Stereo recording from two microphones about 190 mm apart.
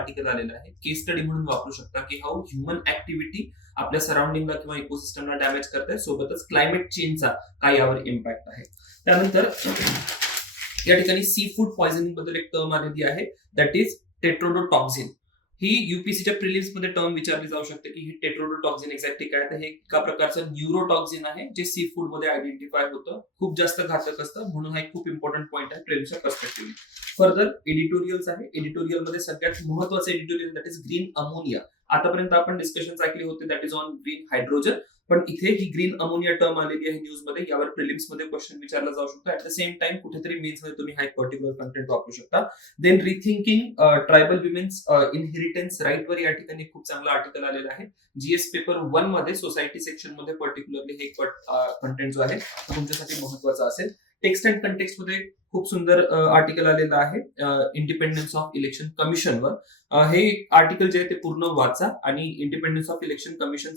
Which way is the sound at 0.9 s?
60° left (ahead or behind).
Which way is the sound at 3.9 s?
60° left (ahead or behind).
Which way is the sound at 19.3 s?
60° left (ahead or behind).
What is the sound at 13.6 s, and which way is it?
Speech, 55° left (ahead or behind).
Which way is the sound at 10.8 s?
60° left (ahead or behind).